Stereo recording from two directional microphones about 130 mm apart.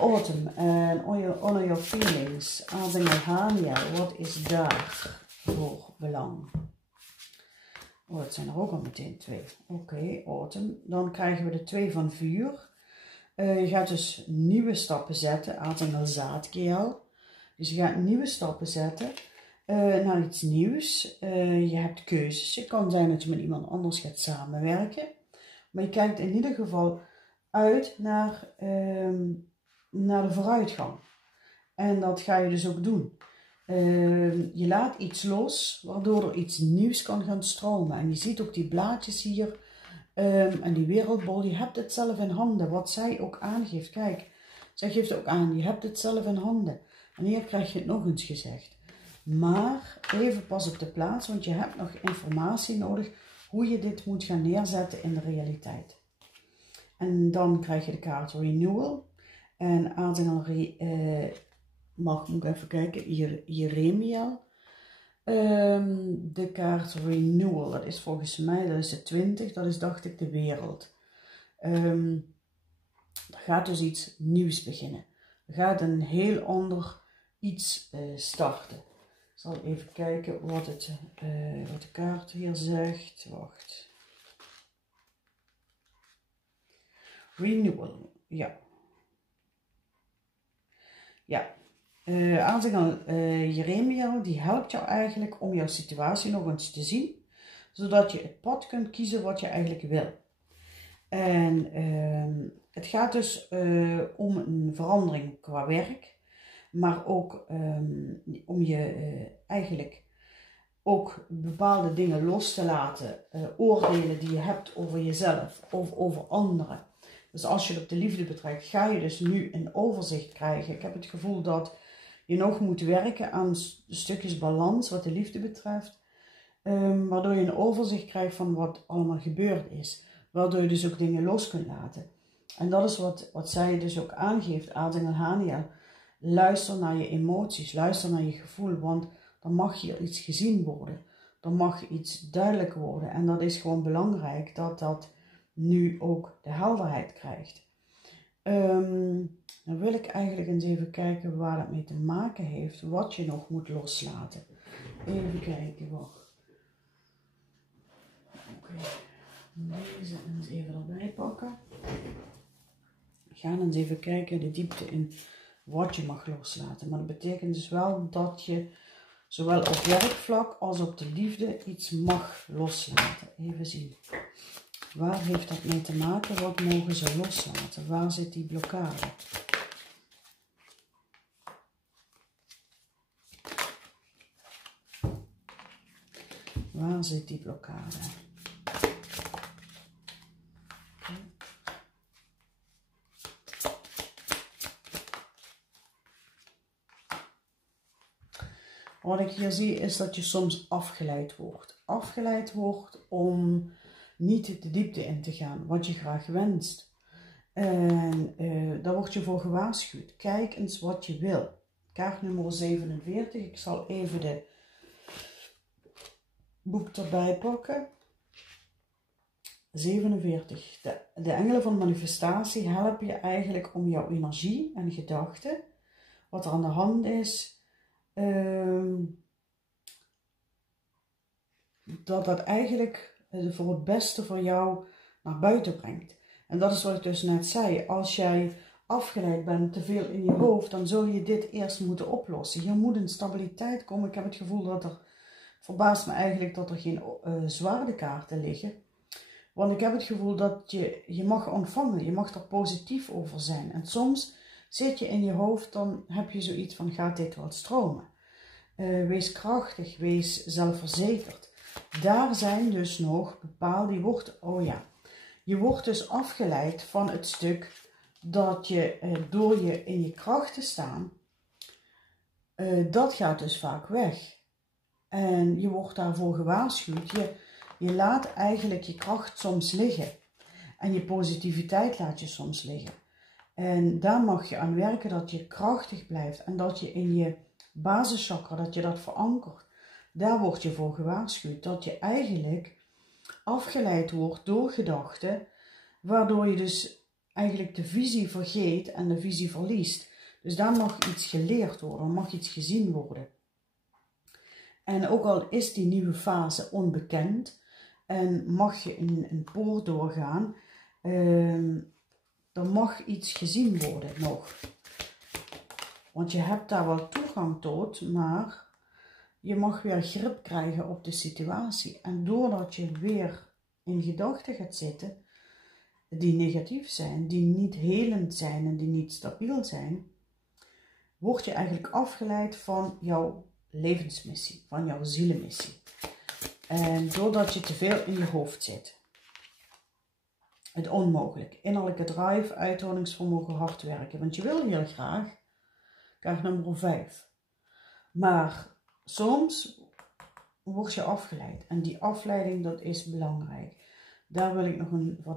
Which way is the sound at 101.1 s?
45° right (ahead or behind).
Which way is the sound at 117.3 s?
35° right (ahead or behind).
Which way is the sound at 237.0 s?
45° right (ahead or behind).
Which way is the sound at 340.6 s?
35° right (ahead or behind).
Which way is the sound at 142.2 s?
30° right (ahead or behind).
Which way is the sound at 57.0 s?
40° right (ahead or behind).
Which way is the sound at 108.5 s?
45° right (ahead or behind).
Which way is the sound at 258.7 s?
35° right (ahead or behind).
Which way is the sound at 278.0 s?
30° right (ahead or behind).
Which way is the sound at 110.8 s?
45° right (ahead or behind).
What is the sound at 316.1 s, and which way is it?
Speech, 35° right (ahead or behind).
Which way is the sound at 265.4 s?
30° right (ahead or behind).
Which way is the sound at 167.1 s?
35° right (ahead or behind).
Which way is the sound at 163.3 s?
50° right (ahead or behind).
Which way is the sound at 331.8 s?
30° right (ahead or behind).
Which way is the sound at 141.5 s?
35° right (ahead or behind).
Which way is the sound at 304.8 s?
40° right (ahead or behind).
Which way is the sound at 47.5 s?
45° right (ahead or behind).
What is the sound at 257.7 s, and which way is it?
Speech, 15° right (ahead or behind).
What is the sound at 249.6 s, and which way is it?
Speech, 35° right (ahead or behind).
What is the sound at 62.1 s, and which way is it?
Speech, 70° right (ahead or behind).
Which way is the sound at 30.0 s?
30° right (ahead or behind).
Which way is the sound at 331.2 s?
30° right (ahead or behind).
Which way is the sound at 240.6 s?
40° right (ahead or behind).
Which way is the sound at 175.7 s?
20° right (ahead or behind).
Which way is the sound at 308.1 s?
30° right (ahead or behind).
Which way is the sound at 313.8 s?
15° right (ahead or behind).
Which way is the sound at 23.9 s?
40° right (ahead or behind).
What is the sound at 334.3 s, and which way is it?
Speech, 30° right (ahead or behind).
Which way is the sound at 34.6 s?
35° right (ahead or behind).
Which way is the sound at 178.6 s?
15° right (ahead or behind).